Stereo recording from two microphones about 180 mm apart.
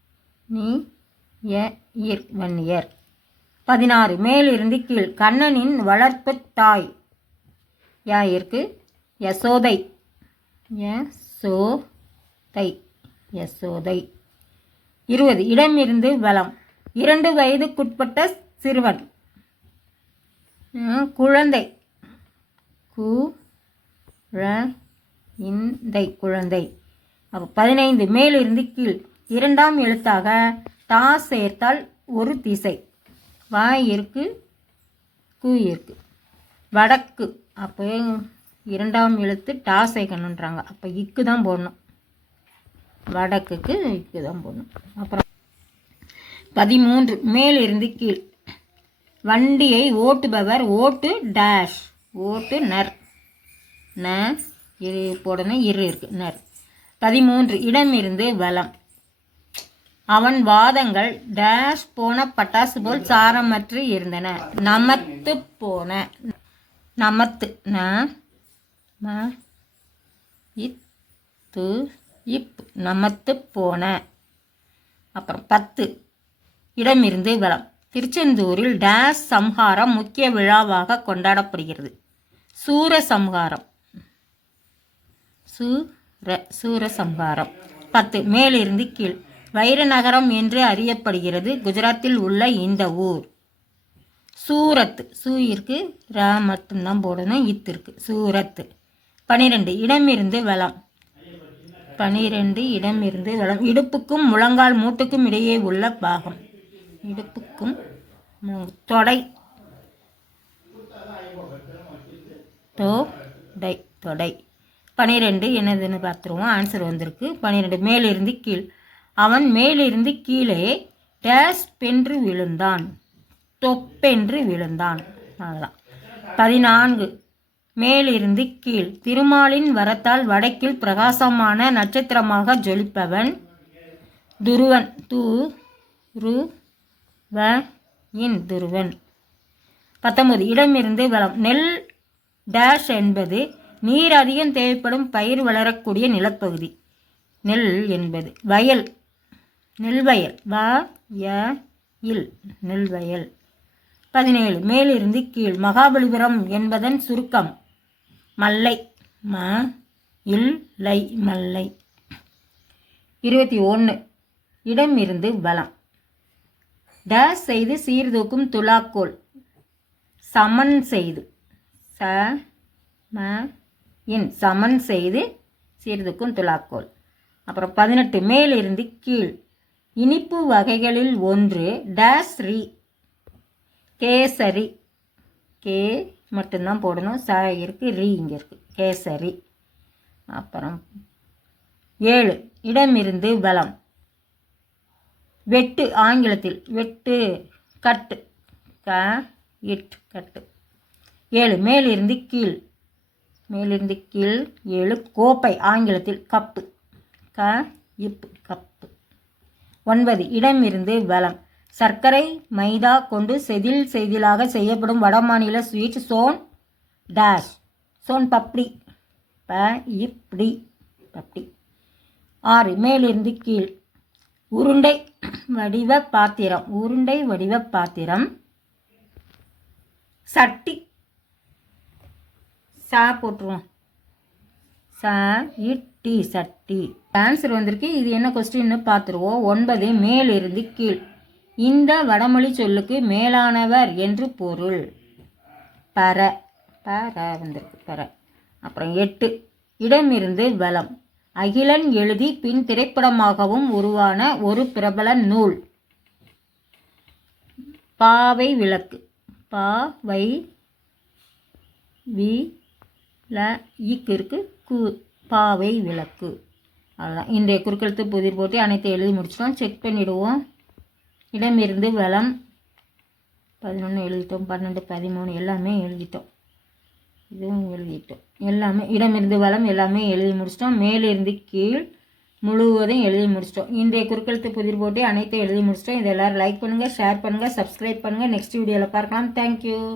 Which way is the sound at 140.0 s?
10° right (ahead or behind).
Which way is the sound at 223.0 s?
20° right (ahead or behind).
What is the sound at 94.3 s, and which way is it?
A woman's voice, 5° right (ahead or behind).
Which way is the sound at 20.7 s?
5° right (ahead or behind).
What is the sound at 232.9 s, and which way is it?
Speech, 10° right (ahead or behind).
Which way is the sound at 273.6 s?
20° right (ahead or behind).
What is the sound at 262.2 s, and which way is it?
Speech, 10° right (ahead or behind).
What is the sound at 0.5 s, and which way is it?
A woman's voice, 5° right (ahead or behind).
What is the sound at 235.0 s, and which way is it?
Speech, 10° right (ahead or behind).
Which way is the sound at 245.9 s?
20° right (ahead or behind).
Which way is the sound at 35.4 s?
Centre (ahead or behind).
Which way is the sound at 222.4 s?
20° right (ahead or behind).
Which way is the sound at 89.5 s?
10° right (ahead or behind).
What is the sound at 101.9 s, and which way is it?
A woman's voice, 10° right (ahead or behind).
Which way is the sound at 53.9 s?
5° right (ahead or behind).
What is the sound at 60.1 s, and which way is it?
Speech, 10° right (ahead or behind).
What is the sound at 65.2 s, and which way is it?
Speech, 10° left (ahead or behind).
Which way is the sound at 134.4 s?
10° right (ahead or behind).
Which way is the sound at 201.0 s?
15° right (ahead or behind).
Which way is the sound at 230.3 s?
10° right (ahead or behind).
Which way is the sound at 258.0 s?
10° right (ahead or behind).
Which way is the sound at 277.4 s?
20° right (ahead or behind).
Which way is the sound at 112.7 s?
10° right (ahead or behind).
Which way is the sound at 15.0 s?
5° right (ahead or behind).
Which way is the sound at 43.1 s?
Centre (ahead or behind).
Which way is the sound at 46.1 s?
5° right (ahead or behind).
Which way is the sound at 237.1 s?
15° right (ahead or behind).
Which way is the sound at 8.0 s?
5° right (ahead or behind).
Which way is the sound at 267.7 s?
20° right (ahead or behind).